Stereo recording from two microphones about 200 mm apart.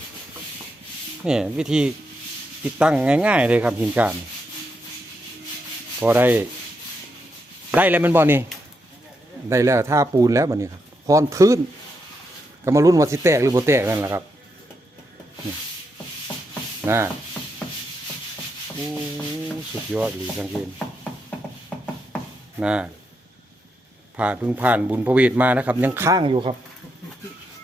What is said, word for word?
นี่วิธีติดตั้งง่ายๆเลยครับหินก้านพอได้ได้แล้วมันบ่นี่ได้แล้วท่าปูนแล้วบัดนี้ครับคอนพื้นก็มาลุ้นว่าสิแตกหรือบ่แตกนั่นแหละครับน่าโอ้สุดยอดเลยสังเกตน่าผ่านพึ่งผ่านบุญพระเวทมานะครับยังค้างอยู่ครับ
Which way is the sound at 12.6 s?
15° right (ahead or behind).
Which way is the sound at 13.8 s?
10° right (ahead or behind).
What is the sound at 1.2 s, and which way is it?
Speech, 5° right (ahead or behind).